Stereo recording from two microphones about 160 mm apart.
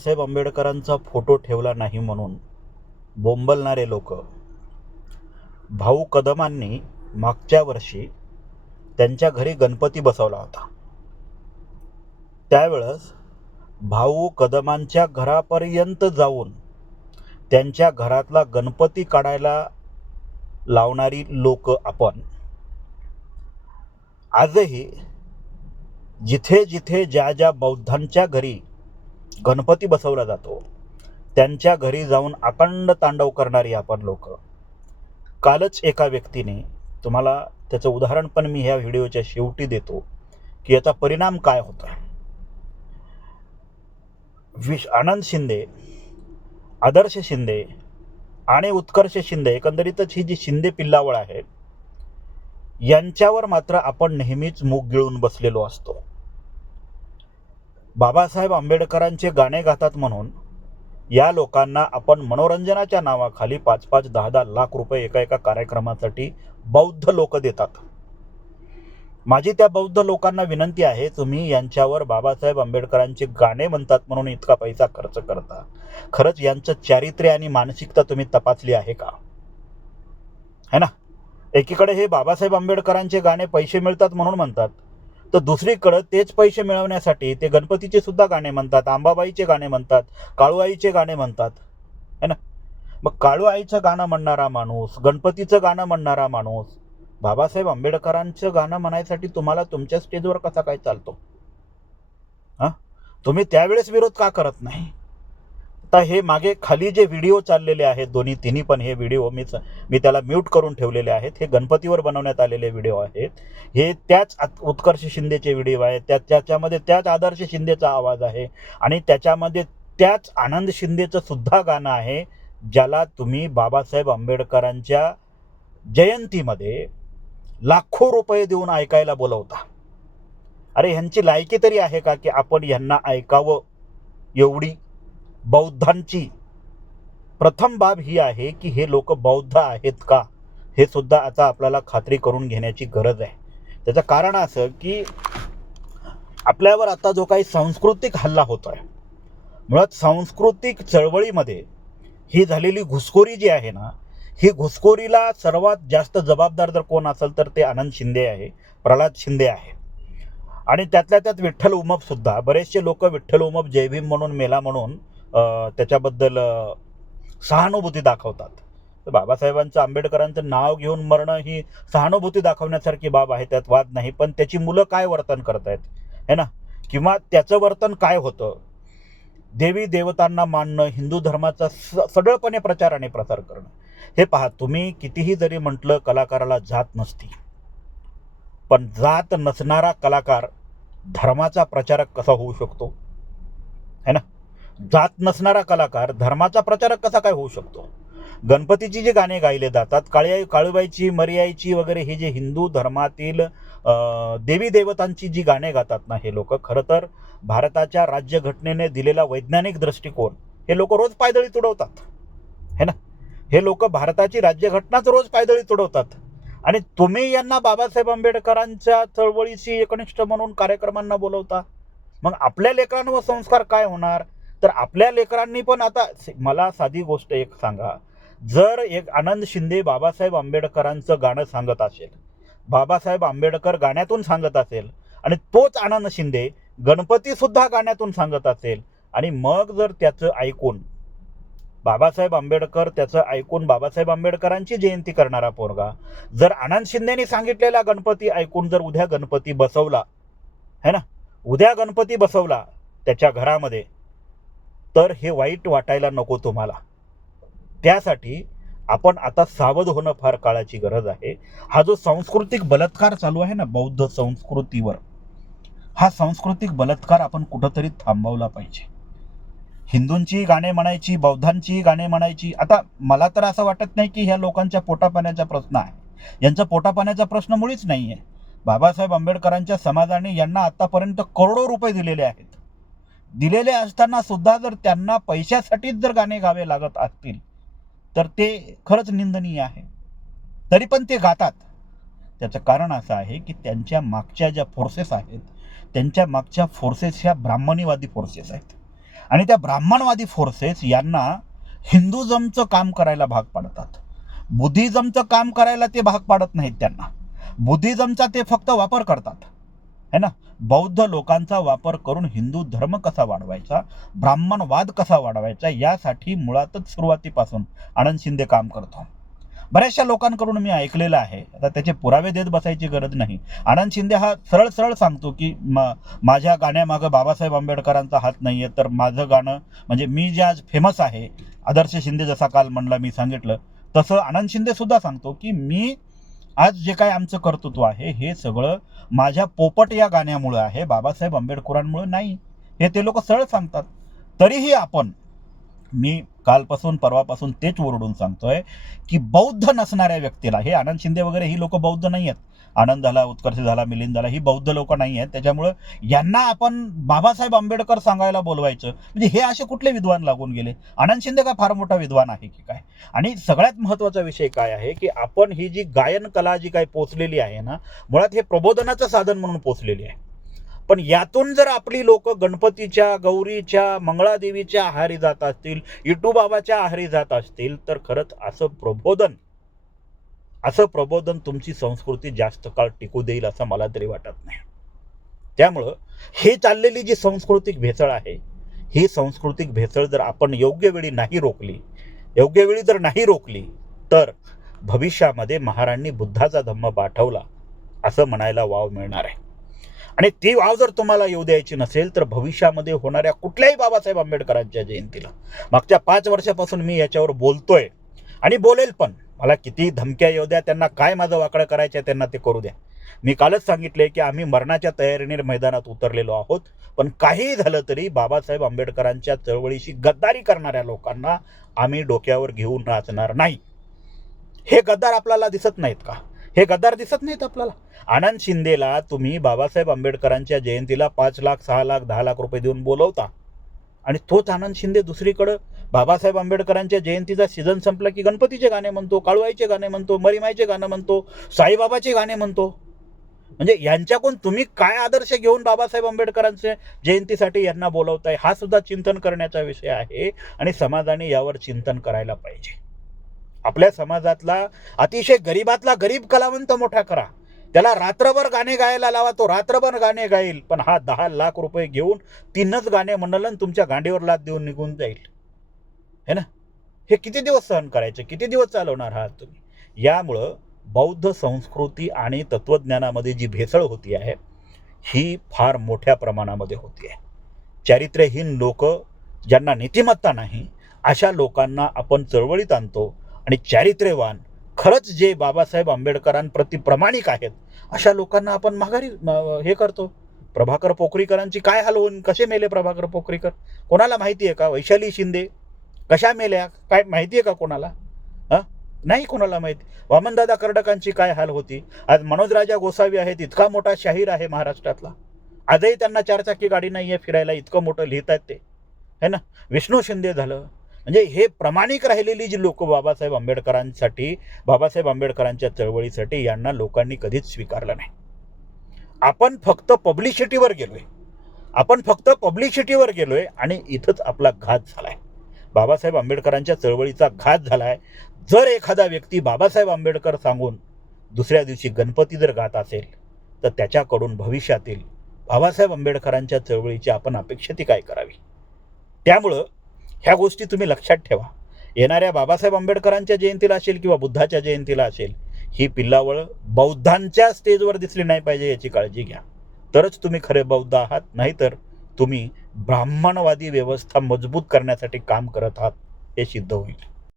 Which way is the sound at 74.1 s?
15° left (ahead or behind).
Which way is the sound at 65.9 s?
15° left (ahead or behind).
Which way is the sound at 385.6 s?
20° left (ahead or behind).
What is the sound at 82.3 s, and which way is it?
Speech, 15° left (ahead or behind).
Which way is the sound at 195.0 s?
15° left (ahead or behind).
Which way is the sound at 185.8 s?
15° left (ahead or behind).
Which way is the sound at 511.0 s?
15° left (ahead or behind).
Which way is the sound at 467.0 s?
15° left (ahead or behind).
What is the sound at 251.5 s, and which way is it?
Speech, 15° left (ahead or behind).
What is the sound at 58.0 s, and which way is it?
Speech, 15° left (ahead or behind).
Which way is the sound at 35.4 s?
15° left (ahead or behind).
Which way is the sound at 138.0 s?
15° left (ahead or behind).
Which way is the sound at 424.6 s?
15° left (ahead or behind).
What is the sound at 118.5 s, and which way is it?
Speech, 15° left (ahead or behind).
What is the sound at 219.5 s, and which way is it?
A man's voice, 15° left (ahead or behind).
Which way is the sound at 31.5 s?
15° left (ahead or behind).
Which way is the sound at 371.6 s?
15° left (ahead or behind).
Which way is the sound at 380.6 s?
15° left (ahead or behind).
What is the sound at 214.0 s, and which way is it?
A man's voice, 15° left (ahead or behind).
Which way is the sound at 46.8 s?
15° left (ahead or behind).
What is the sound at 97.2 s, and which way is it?
Speech, 15° left (ahead or behind).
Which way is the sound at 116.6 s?
15° left (ahead or behind).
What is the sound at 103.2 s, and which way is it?
Speech, 15° left (ahead or behind).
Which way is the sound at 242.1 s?
10° left (ahead or behind).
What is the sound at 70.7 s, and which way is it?
Speech, 15° left (ahead or behind).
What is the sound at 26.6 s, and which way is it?
Speech, 15° left (ahead or behind).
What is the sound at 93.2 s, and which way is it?
Speech, 15° left (ahead or behind).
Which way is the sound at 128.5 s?
15° left (ahead or behind).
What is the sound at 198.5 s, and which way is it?
Speech, 15° left (ahead or behind).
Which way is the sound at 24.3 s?
15° left (ahead or behind).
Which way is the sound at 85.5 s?
15° left (ahead or behind).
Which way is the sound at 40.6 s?
15° left (ahead or behind).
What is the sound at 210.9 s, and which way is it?
A man's voice, 15° left (ahead or behind).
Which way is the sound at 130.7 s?
15° left (ahead or behind).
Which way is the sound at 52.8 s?
15° left (ahead or behind).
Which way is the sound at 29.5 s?
15° left (ahead or behind).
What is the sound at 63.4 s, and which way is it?
Speech, 15° left (ahead or behind).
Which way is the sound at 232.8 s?
15° left (ahead or behind).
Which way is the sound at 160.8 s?
15° left (ahead or behind).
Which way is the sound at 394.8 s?
20° left (ahead or behind).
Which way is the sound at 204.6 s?
15° left (ahead or behind).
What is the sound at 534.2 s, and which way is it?
Speech, 20° left (ahead or behind).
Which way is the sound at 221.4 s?
15° left (ahead or behind).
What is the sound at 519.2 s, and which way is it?
A man's voice, 15° left (ahead or behind).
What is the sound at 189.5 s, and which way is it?
Speech, 15° left (ahead or behind).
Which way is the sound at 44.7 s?
15° left (ahead or behind).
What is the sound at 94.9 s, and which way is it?
Speech, 15° left (ahead or behind).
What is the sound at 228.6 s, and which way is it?
A man's voice, 15° left (ahead or behind).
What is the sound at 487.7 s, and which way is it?
A man's voice, 20° left (ahead or behind).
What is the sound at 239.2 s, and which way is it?
Speech, 15° left (ahead or behind).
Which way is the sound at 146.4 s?
20° left (ahead or behind).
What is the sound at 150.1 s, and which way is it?
A man's voice, 20° left (ahead or behind).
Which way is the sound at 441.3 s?
20° left (ahead or behind).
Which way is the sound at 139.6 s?
15° left (ahead or behind).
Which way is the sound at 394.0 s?
15° left (ahead or behind).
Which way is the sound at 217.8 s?
10° left (ahead or behind).